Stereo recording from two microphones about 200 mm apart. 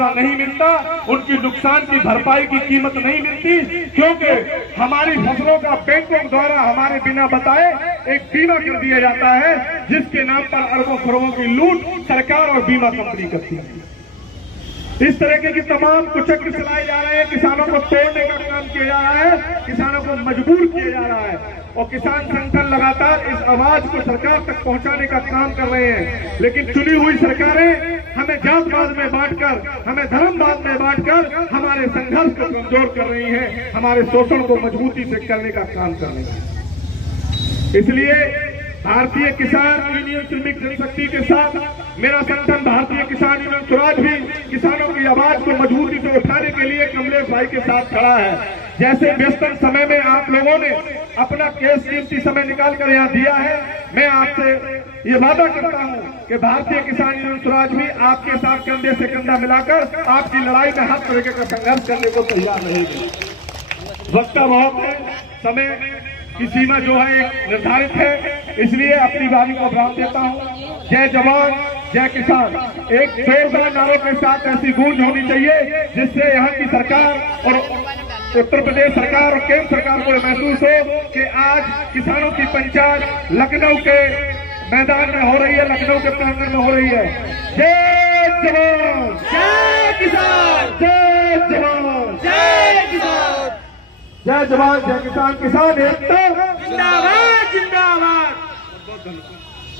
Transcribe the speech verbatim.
नहीं मिलता, उनकी नुकसान की भरपाई की कीमत नहीं मिलती, क्योंकि हमारी फसलों का बैंकों द्वारा हमारे बिना बताए एक बीमा कर दिया जाता है, जिसके नाम पर अरबों करोड़ों की लूट सरकार और बीमा कंपनी करती है। इस तरीके की तमाम कुचक्र चलाए जा रहे हैं, किसानों को तोड़ने का काम किया जा रहा है, किसानों को मजबूर किया जा रहा है, और किसान संगठन लगातार इस आवाज को सरकार तक पहुंचाने का काम कर रहे हैं। लेकिन चुनी हुई सरकारें हमें जातवाद में बांटकर, हमें धर्मवाद में बांटकर हमारे संघर्ष को कमजोर कर रही हैं, हमारे शोषण को मजबूती से करने का काम कर रही हैं। इसलिए भारतीय किसान यूनियन श्रमिक जनशक्ति के साथ मेरा संगठन भारतीय किसान यूनियन स्वराज भी किसानों की आवाज को मजबूती से उठाने के लिए कमलेश भाई के साथ खड़ा है। जैसे व्यस्तम समय में आप लोगों ने अपना केस कीमती समय निकाल कर यहाँ दिया है, मैं आपसे ये वादा करता हूँ कि भारतीय किसान यूनियन स्वराज भी आपके साथ कंधे से कंधा मिलाकर आपकी लड़ाई में हर तरीके का संघर्ष करने को तैयार रहेगी। वक्त का बहुत है, समय की सीमा जो है निर्धारित है, इसलिए अपनी वाणी को विराम देता हूँ। जय जवान जय किसान, एक जोरदार नारों के साथ ऐसी गूंज होनी चाहिए जिससे यहाँ की सरकार और उत्तर प्रदेश सरकार और केंद्र सरकार को महसूस हो कि आज किसानों की पंचायत लखनऊ के मैदान में हो रही है, लखनऊ के प्रांगण में हो रही है। जय जवान जय किसान, जय जवान जय किसान, जय जवान जय किसान, किसान एकता जिंदाबाद जिंदाबाद।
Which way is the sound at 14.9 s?
45° left (ahead or behind).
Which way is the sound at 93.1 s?
40° left (ahead or behind).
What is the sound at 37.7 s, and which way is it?
A man's voice, 50° left (ahead or behind).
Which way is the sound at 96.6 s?
55° left (ahead or behind).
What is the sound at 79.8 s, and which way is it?
A man's voice, 55° left (ahead or behind).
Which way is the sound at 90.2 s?
45° left (ahead or behind).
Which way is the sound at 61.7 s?
45° left (ahead or behind).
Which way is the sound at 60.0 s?
50° left (ahead or behind).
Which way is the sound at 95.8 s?
40° left (ahead or behind).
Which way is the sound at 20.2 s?
55° left (ahead or behind).